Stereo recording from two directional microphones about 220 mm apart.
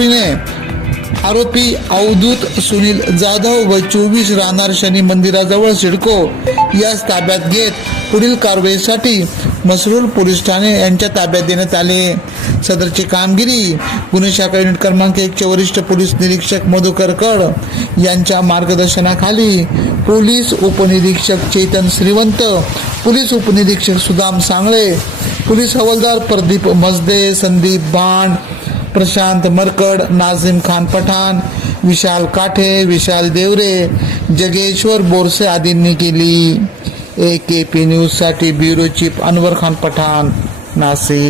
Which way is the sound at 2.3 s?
Centre (ahead or behind).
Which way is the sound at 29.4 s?
30° right (ahead or behind).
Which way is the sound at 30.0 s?
45° right (ahead or behind).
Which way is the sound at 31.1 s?
45° right (ahead or behind).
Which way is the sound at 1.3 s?
25° right (ahead or behind).